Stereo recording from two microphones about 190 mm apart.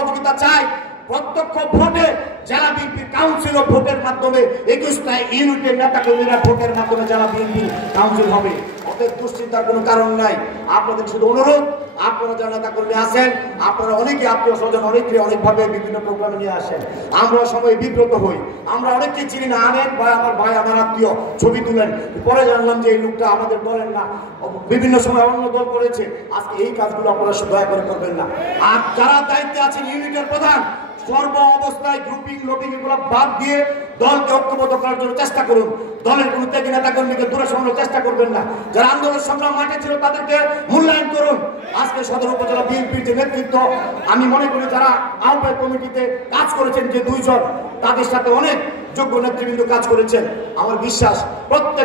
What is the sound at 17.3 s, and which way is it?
A man's voice, 55° left (ahead or behind).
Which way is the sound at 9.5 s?
55° left (ahead or behind).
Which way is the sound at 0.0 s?
55° left (ahead or behind).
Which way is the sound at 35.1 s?
55° left (ahead or behind).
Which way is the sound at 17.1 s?
55° left (ahead or behind).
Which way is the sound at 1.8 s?
55° left (ahead or behind).